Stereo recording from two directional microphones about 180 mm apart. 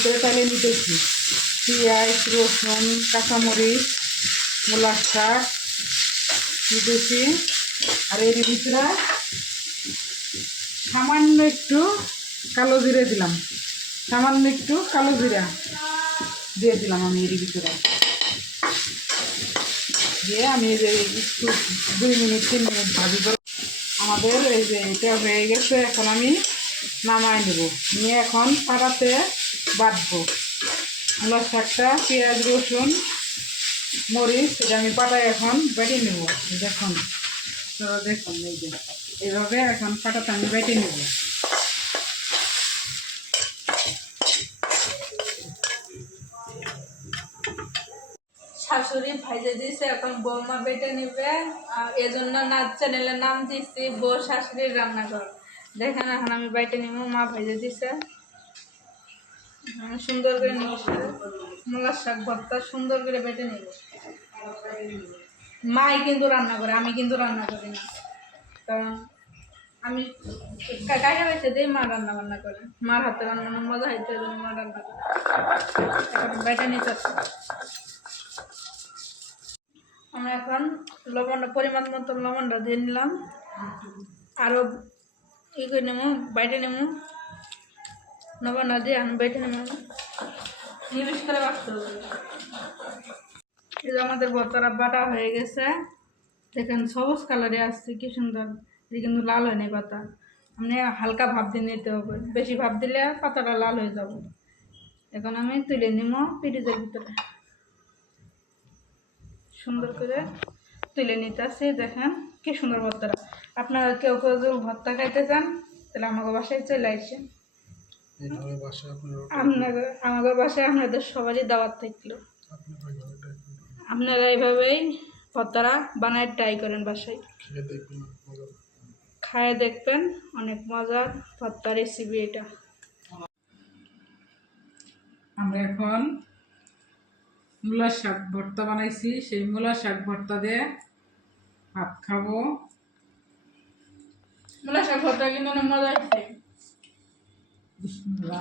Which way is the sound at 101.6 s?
45° left (ahead or behind).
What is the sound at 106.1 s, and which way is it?
A woman's voice, 40° left (ahead or behind).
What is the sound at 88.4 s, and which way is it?
A woman's voice, 45° left (ahead or behind).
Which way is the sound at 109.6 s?
50° left (ahead or behind).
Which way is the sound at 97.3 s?
35° left (ahead or behind).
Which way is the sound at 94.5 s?
55° left (ahead or behind).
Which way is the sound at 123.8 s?
30° left (ahead or behind).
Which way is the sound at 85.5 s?
40° left (ahead or behind).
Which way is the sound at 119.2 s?
45° left (ahead or behind).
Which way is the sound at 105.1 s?
40° left (ahead or behind).